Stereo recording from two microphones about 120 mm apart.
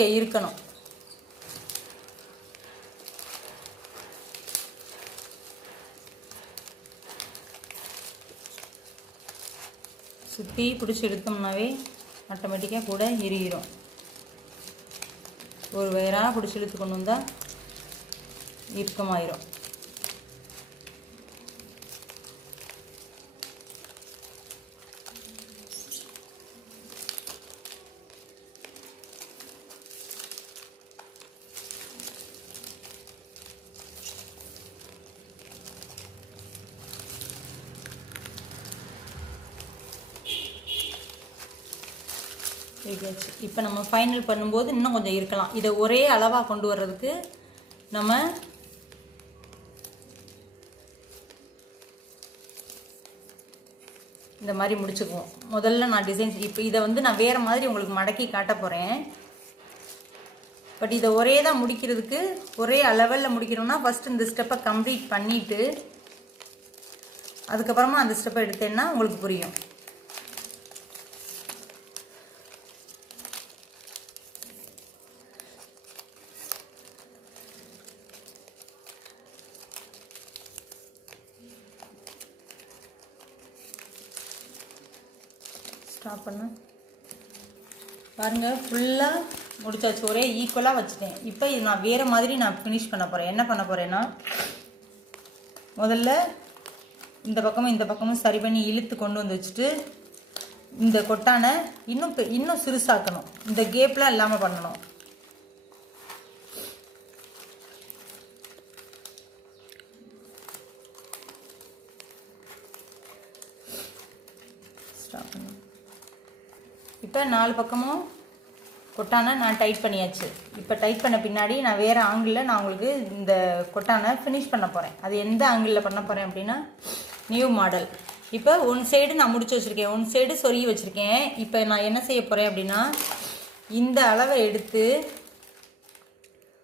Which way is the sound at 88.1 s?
30° left (ahead or behind).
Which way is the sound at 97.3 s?
35° left (ahead or behind).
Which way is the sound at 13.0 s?
65° left (ahead or behind).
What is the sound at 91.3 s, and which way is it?
A woman's voice, 40° left (ahead or behind).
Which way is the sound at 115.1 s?
30° left (ahead or behind).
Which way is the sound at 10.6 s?
55° left (ahead or behind).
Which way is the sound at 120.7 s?
35° left (ahead or behind).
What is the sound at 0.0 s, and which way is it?
Speech, 30° left (ahead or behind).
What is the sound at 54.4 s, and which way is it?
A woman's voice, 35° left (ahead or behind).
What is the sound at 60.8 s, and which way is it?
A woman's voice, 35° left (ahead or behind).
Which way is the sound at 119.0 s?
40° left (ahead or behind).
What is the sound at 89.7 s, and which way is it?
Speech, 45° left (ahead or behind).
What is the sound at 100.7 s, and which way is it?
A woman's voice, 35° left (ahead or behind).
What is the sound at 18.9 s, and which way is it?
Speech, 50° left (ahead or behind).